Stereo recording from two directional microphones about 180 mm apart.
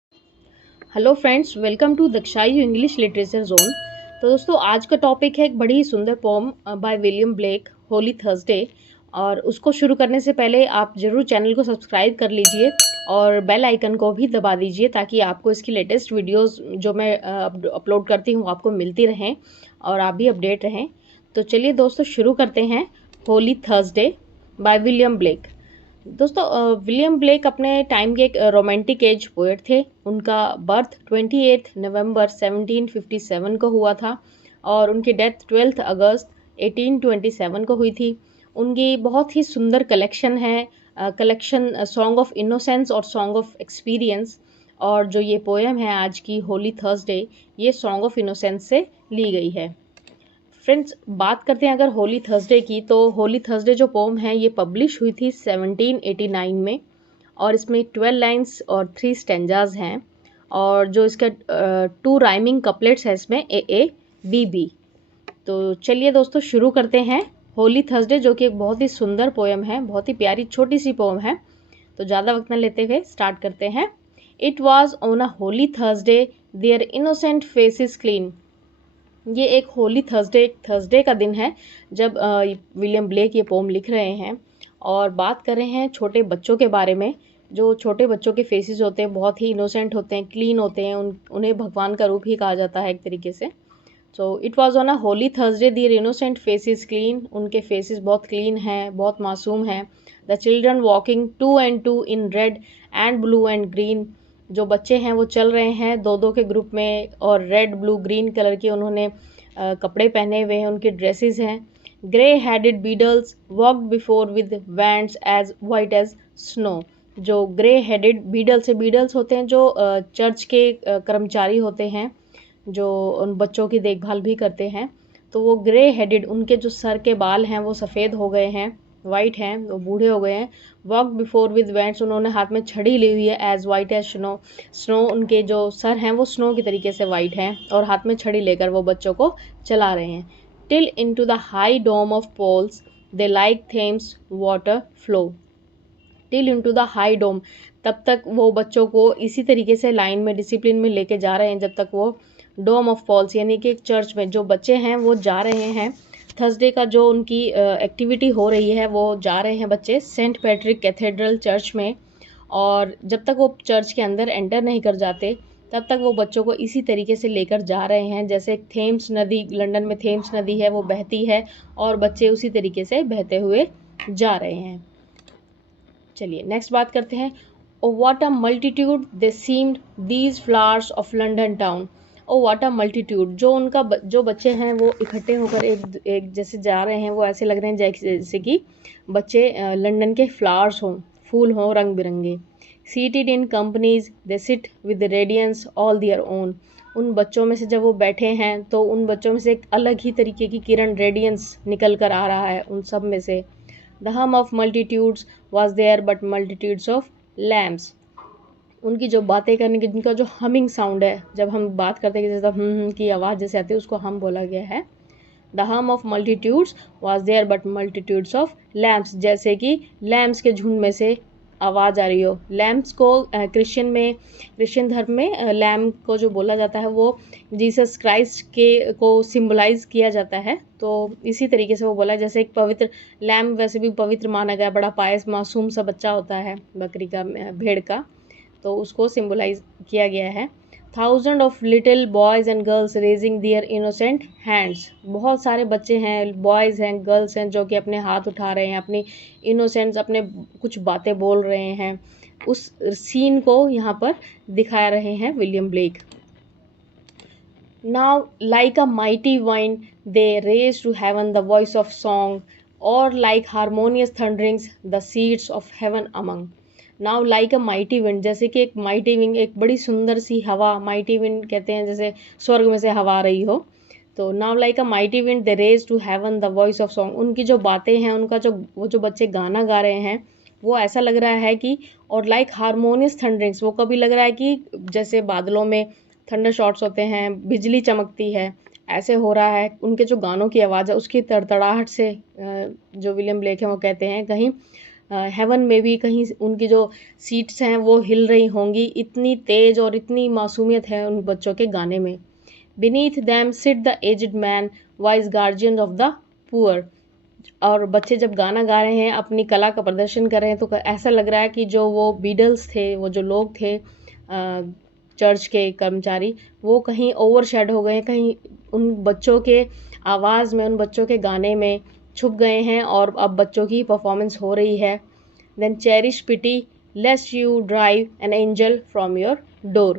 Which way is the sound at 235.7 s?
35° right (ahead or behind).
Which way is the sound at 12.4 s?
Centre (ahead or behind).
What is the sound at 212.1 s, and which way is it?
Speech, 40° right (ahead or behind).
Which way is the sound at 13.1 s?
35° right (ahead or behind).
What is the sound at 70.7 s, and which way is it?
A woman's voice, 35° right (ahead or behind).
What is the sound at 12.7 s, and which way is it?
Clink, centre (ahead or behind).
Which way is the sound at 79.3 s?
35° right (ahead or behind).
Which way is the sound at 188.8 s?
35° right (ahead or behind).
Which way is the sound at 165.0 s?
40° right (ahead or behind).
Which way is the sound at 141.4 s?
35° right (ahead or behind).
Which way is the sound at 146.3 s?
30° right (ahead or behind).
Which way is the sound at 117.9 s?
35° right (ahead or behind).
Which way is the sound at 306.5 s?
40° right (ahead or behind).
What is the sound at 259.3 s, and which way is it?
A woman's voice, 35° right (ahead or behind).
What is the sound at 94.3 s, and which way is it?
A woman's voice, 30° right (ahead or behind).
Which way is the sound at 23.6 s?
35° right (ahead or behind).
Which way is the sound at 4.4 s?
35° right (ahead or behind).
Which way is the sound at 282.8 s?
40° right (ahead or behind).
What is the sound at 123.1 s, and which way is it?
Speech, 30° right (ahead or behind).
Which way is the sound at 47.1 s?
35° right (ahead or behind).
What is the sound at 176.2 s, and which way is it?
A woman's voice, 40° right (ahead or behind).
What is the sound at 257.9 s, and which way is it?
A woman's voice, 35° right (ahead or behind).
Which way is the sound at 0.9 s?
35° right (ahead or behind).